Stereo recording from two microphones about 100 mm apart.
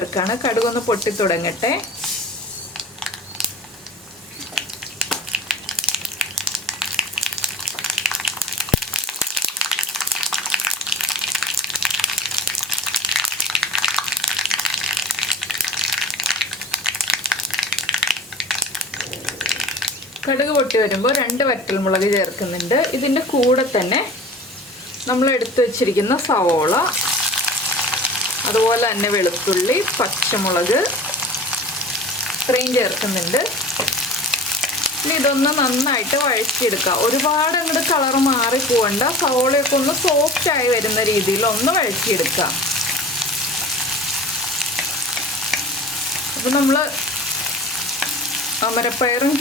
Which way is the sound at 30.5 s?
25° left (ahead or behind).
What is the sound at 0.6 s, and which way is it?
Speech, 50° left (ahead or behind).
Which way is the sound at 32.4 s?
35° left (ahead or behind).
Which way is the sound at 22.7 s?
70° left (ahead or behind).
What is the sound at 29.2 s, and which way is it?
Speech, 40° left (ahead or behind).